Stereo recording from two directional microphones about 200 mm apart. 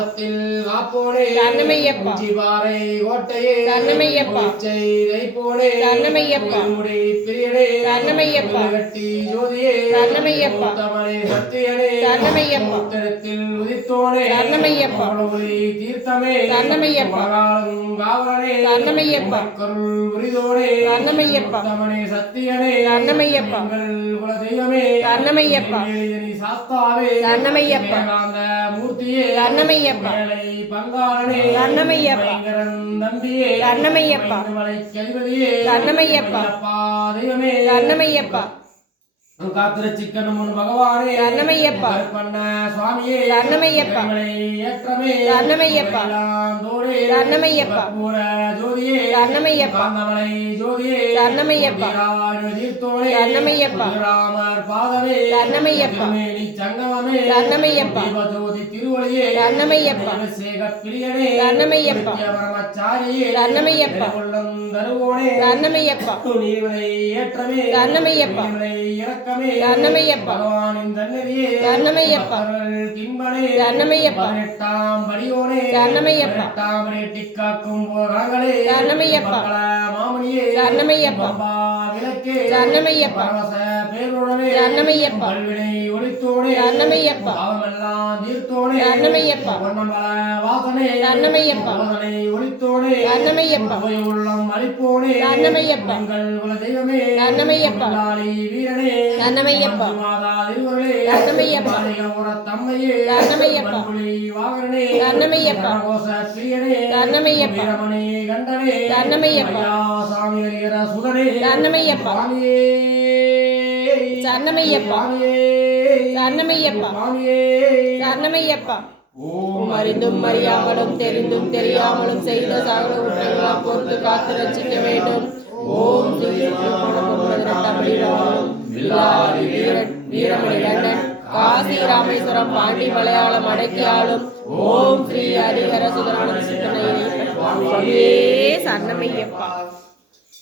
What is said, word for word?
சரணமையப்பா சரணமையப்பா சரணமையப்பா சரணமையப்பா சரணமையப்பா சரணமையப்பா சரணமையப்பா சரணமையப்பா சரணமையப்பா சரணமையப்பா சரணமையப்பா சரணமையப்பா சரணமையப்பா சரணமையப்பா சரணமையப்பா சரணமையப்பா சரணமையப்பா சரணமையப்பா காத்திரச்சிக்கணும் பகவானே சரணமையப்பா பண்ண சுவாமியே சரணமையப்பா ஏற்றமே சரணமையப்பா சரணமையப்பா பூர ஜோதியே சரணமையப்பா நம்மளை ஜோதியே சரணமையப்பா தீர்த்தோனே சரணமையப்பா ராமர் பாதமே சரணமையப்பா மேனி சங்கமமே சரணமையப்பா ஜோதி திருவழியே சரணமையப்பா சேகர் பிரியனே சரணமையப்பா பரமச்சாரியே சரணமையப்பா உள்ளம் தருவோனே சரணமையப்பா நீவனை ஏற்றமே சரணமையப்பா சரணமையப்பா பகவானின் தன்னதியே சரணமையப்பா கிண்பனே சரணமையப்பா எட்டாம் படியோனே சரணமையப்பா தாமரை டிக்காக்கும் போராங்களே சரணமையப்பா மாமணியே சரணமையப்பா விளக்கே சரணமையப்பா பேருடனே சரணமையப்பா பல்வினை ஒளித்தோனே சரணமையப்பா பாவமெல்லாம் தீர்த்தோனே சரணமையப்பா பொன்னமல வாசனே சரணமையப்பா வாசனை ஒளித்தோனே சரணமையப்பா உள்ளம் அளிப்போனே சரணமையப்பா எங்கள் குல தெய்வமே சரணமையப்பா வீரனே சரணமையப்பா மாதா திருவருளே சரணமையப்பா தம்மையே சரணமையப்பா வாகனே சரணமையப்பா கோச பிரியனே சரணமையப்பா ரமணே கண்டனே சரணமையப்பா சாமி ஹரிஹர சுதனே சரணமையப்பா சரணமையப்பா சரணமையப்பா சரணமையப்பா ஓம் அறிந்தும் அறியாமலும் தெரிந்தும் தெரியாமலும் செய்த சகல குற்றங்களால் பொறுத்து காத்து ரட்சிக்க வேண்டும். ஓம் வீரமணிகண்டன் காசி ராமேஸ்வரம் பாண்டி மலையாளம் அடக்கியாலும் ஓம் ஸ்ரீ ஹரிஹர சுதரான சரணமையப்பா.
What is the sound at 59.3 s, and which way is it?
A woman's voice, 20° left (ahead or behind).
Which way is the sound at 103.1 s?
20° left (ahead or behind).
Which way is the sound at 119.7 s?
20° left (ahead or behind).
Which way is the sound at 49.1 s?
15° left (ahead or behind).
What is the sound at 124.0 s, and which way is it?
A capella, 20° left (ahead or behind).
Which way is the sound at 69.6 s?
20° left (ahead or behind).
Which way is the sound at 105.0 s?
20° left (ahead or behind).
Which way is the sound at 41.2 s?
15° left (ahead or behind).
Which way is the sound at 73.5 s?
20° left (ahead or behind).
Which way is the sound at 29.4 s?
15° left (ahead or behind).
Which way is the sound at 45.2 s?
15° left (ahead or behind).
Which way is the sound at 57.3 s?
20° left (ahead or behind).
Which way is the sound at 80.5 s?
20° left (ahead or behind).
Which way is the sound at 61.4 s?
20° left (ahead or behind).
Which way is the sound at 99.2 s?
20° left (ahead or behind).